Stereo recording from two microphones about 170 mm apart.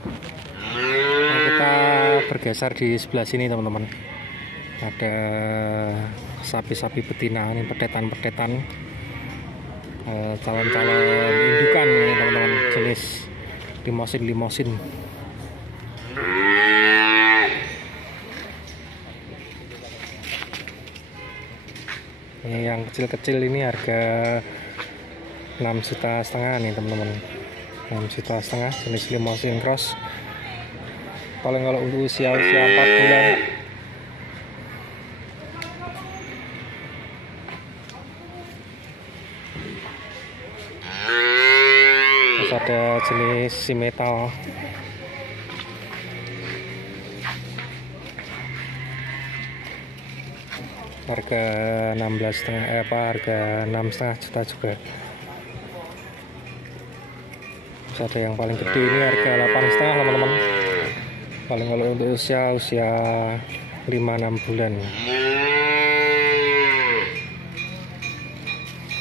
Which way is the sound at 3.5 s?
35° left (ahead or behind).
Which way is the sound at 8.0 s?
50° left (ahead or behind).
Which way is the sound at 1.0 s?
15° left (ahead or behind).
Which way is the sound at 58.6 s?
15° left (ahead or behind).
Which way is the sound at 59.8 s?
30° left (ahead or behind).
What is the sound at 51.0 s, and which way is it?
Speech, 40° left (ahead or behind).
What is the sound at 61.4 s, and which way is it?
Speech, 45° left (ahead or behind).